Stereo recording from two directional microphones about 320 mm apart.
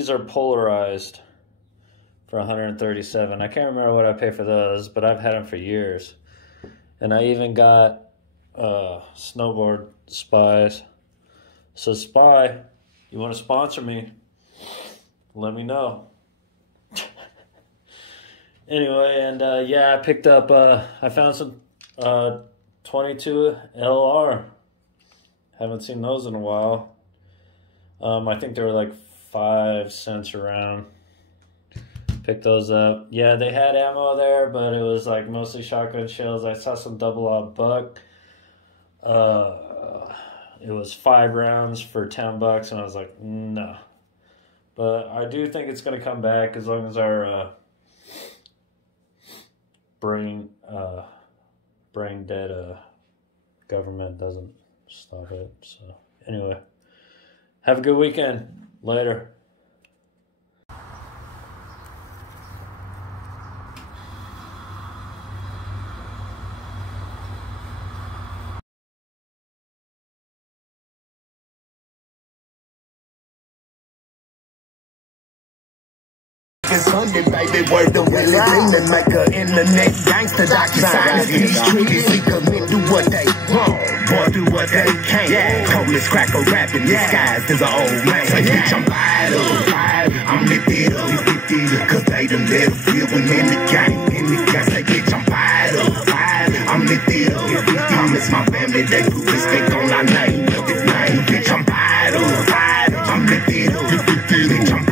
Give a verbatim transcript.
These are polarized for one hundred thirty-seven dollars. I can't remember what I paid for those, but I've had them for years. And I even got uh, snowboard Spies. So Spy, you want to sponsor me? Let me know. Anyway, and uh, yeah, I picked up, uh, I found some uh, twenty-two L R. Haven't seen those in a while. Um, I think they were like five cents around. Picked those up. Yeah, they had ammo there, but it was like mostly shotgun shells. I saw some double-aught buck. Uh, it was five rounds for ten bucks, and I was like, no. But I do think it's going to come back as long as our uh, brain, uh, brain dead uh, government doesn't stop it. So anyway, have a good weekend. Later. Sunday, baby, word to Willie Lean like an internet gangster doctor. Sign these streets, we commit to what they want, boy, do what they can. Yeah, homeless cracker rapping, disguised as an old man. Say, bitch, I'm fired up, fired, I'm lifted up, lifted up, cause they done let a feel when in the game, in the game. Say, bitch, I'm fired up, fired, I'm lifted up, lifted up. Promise my family they put respect on our name, this name. Bitch, I'm fired up, fired, I'm lifted up, lifted up.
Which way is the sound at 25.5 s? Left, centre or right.
Centre.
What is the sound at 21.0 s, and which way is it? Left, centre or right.
Speech, left.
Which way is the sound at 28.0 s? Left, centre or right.
Centre.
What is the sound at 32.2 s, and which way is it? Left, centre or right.
Speech, left.